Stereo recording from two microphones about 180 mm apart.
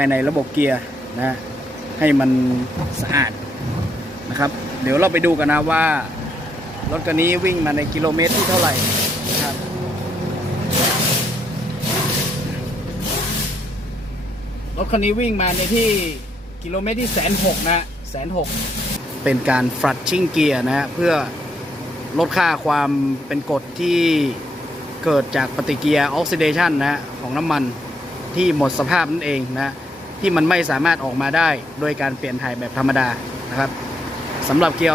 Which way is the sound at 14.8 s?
35° left (ahead or behind).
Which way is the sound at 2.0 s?
10° right (ahead or behind).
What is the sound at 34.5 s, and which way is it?
Speech, 5° right (ahead or behind).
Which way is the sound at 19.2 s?
5° right (ahead or behind).